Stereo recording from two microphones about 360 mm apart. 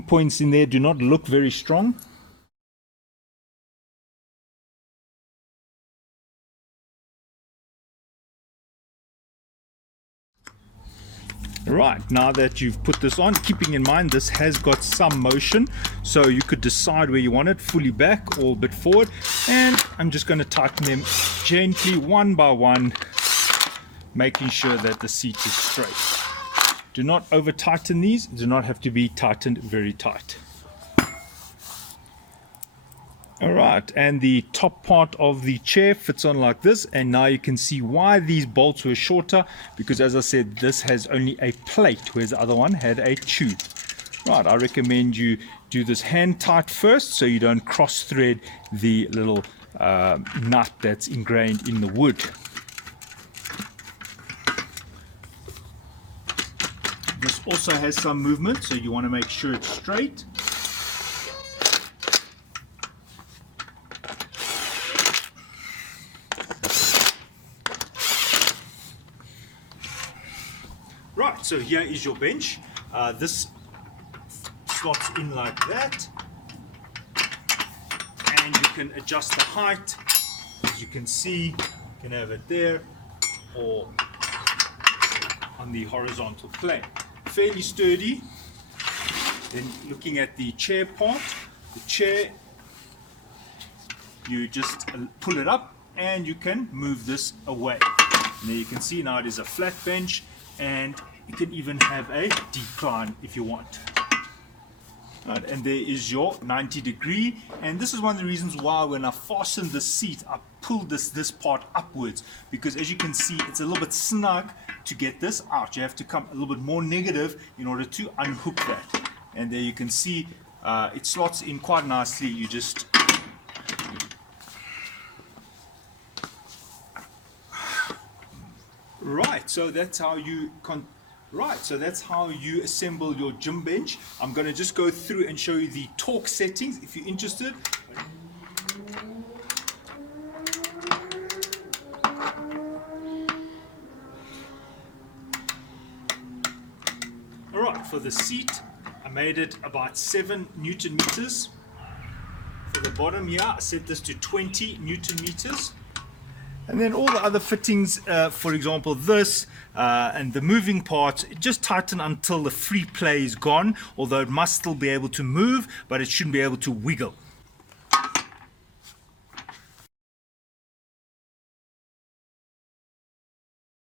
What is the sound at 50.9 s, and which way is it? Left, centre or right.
Speech, left.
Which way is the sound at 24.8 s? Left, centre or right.
Left.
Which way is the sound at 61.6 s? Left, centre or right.
Centre.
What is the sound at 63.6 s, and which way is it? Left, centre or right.
Mechanisms, centre.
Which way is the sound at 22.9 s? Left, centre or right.
Centre.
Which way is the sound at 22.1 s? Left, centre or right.
Left.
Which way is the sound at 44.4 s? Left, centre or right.
Left.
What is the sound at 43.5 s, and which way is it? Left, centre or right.
Keys jangling, centre.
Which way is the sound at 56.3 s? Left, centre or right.
Centre.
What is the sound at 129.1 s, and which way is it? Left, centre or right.
Speech, centre.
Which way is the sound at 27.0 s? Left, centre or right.
Left.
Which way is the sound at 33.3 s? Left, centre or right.
Left.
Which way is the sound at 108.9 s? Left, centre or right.
Centre.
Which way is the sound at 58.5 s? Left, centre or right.
Centre.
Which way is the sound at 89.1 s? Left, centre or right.
Centre.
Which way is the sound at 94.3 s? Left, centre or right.
Centre.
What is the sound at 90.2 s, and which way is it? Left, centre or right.
Speech, left.